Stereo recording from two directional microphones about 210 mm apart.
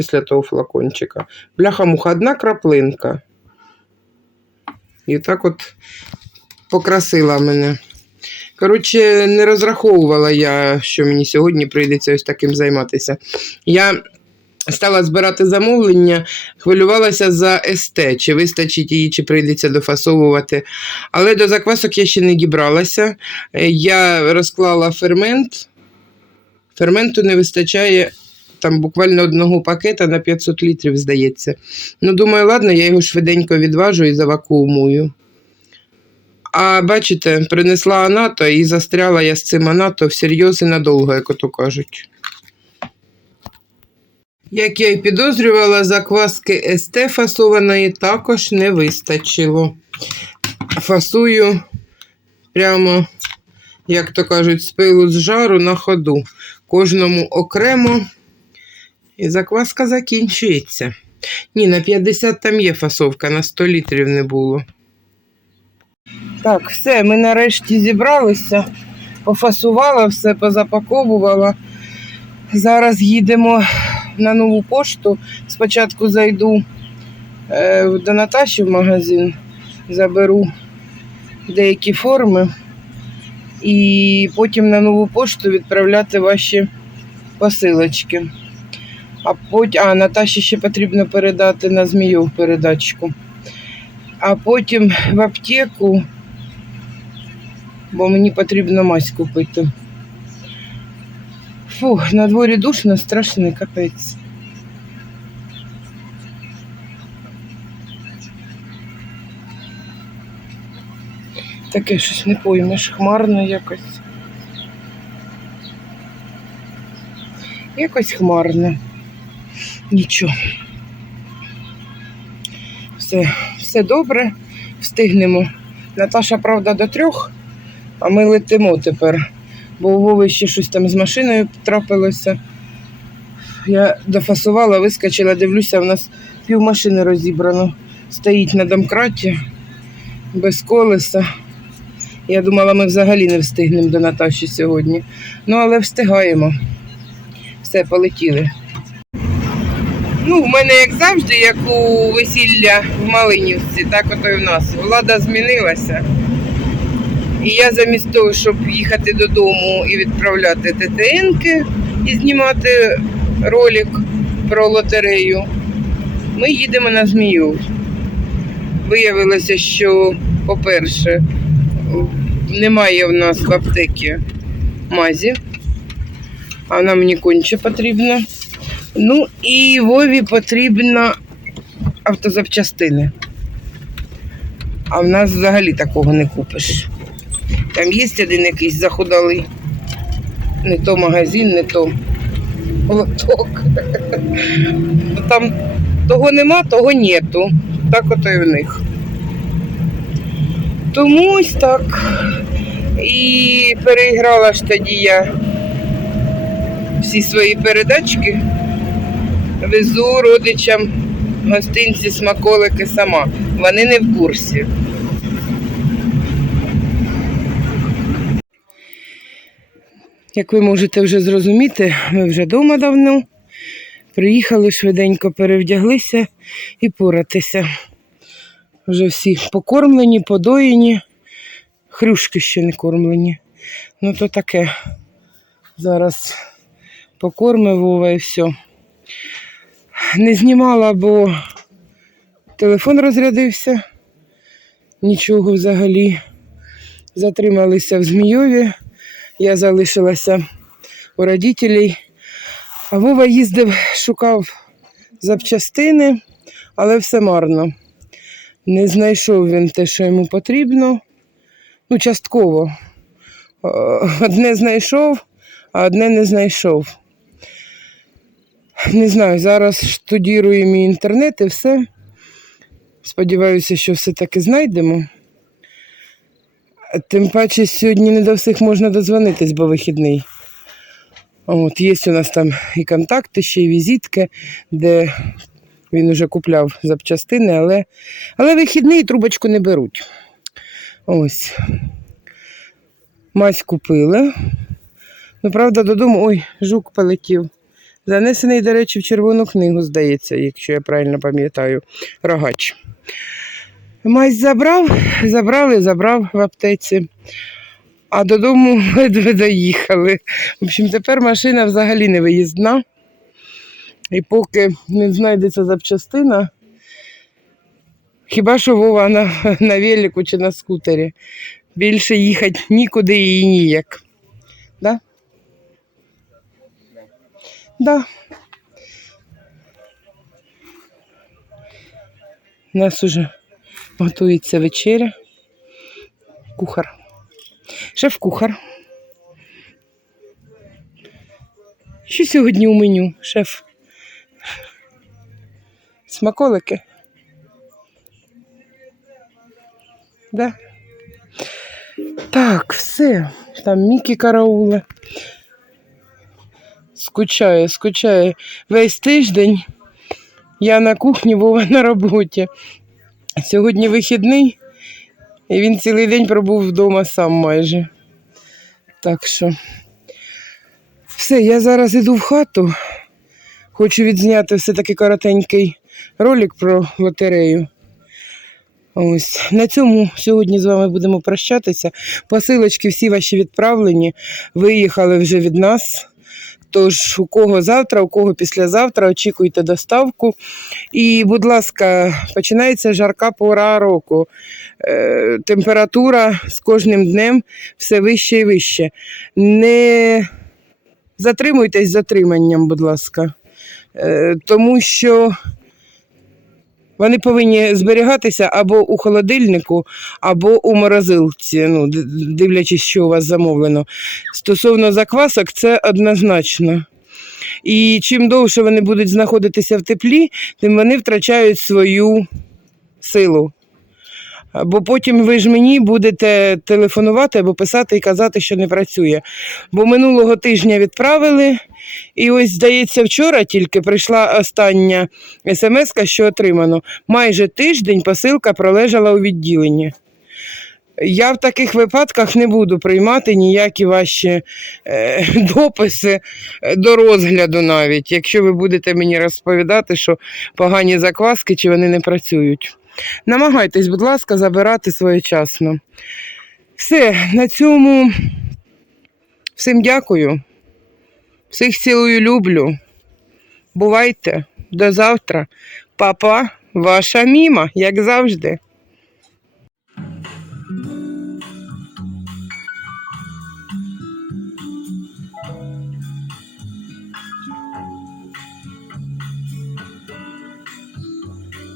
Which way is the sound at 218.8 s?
5° left (ahead or behind).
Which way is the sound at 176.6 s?
Centre (ahead or behind).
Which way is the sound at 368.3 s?
25° right (ahead or behind).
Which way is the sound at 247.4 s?
25° right (ahead or behind).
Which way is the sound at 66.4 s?
5° left (ahead or behind).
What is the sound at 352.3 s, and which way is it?
Speech, 5° left (ahead or behind).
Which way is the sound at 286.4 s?
10° right (ahead or behind).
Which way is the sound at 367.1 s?
5° right (ahead or behind).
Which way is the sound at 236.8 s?
5° left (ahead or behind).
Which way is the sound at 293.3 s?
10° right (ahead or behind).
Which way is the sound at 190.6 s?
15° right (ahead or behind).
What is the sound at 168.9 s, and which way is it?
Speech, 5° right (ahead or behind).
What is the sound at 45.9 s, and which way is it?
Speech, 10° right (ahead or behind).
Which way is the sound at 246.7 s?
30° right (ahead or behind).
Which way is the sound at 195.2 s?
10° right (ahead or behind).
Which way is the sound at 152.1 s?
10° right (ahead or behind).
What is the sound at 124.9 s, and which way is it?
Speech, 5° right (ahead or behind).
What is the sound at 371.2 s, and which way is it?
Speech, 15° right (ahead or behind).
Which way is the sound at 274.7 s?
25° right (ahead or behind).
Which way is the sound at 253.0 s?
40° right (ahead or behind).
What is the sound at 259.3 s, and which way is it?
A man's voice, 20° right (ahead or behind).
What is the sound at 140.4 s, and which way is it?
Speech, centre (ahead or behind).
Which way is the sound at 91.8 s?
10° left (ahead or behind).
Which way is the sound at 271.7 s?
25° right (ahead or behind).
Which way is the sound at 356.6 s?
Centre (ahead or behind).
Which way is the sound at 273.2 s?
45° right (ahead or behind).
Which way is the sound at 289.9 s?
25° right (ahead or behind).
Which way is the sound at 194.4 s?
60° right (ahead or behind).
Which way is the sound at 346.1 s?
Centre (ahead or behind).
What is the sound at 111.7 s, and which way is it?
Speech, 10° left (ahead or behind).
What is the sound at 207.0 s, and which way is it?
Speech, 10° right (ahead or behind).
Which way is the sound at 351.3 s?
5° left (ahead or behind).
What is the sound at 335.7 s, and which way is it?
Music, centre (ahead or behind).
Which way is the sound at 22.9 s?
5° right (ahead or behind).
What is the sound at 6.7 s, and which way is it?
Speech, 15° right (ahead or behind).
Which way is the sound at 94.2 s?
Centre (ahead or behind).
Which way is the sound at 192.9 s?
25° right (ahead or behind).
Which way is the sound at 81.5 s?
Centre (ahead or behind).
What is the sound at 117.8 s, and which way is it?
Speech, 5° left (ahead or behind).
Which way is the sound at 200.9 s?
5° right (ahead or behind).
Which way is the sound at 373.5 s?
20° right (ahead or behind).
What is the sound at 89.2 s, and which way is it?
Speech, centre (ahead or behind).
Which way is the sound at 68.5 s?
10° right (ahead or behind).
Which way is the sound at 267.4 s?
40° right (ahead or behind).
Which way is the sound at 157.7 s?
10° right (ahead or behind).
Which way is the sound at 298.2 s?
10° right (ahead or behind).